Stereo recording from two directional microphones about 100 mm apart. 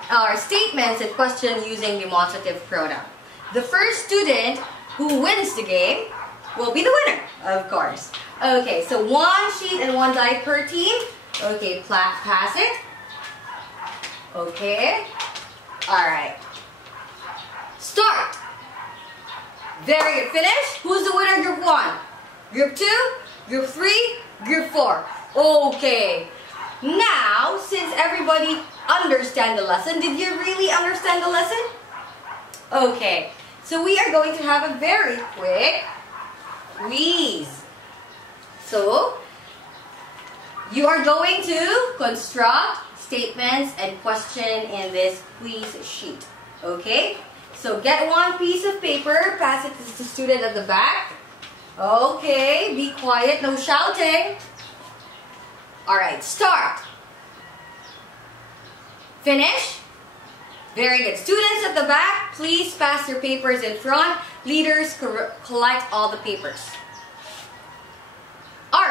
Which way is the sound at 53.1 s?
5° right (ahead or behind).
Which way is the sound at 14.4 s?
15° right (ahead or behind).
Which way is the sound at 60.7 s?
5° left (ahead or behind).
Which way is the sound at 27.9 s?
5° left (ahead or behind).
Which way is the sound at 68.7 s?
5° left (ahead or behind).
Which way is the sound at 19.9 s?
Centre (ahead or behind).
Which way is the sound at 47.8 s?
10° right (ahead or behind).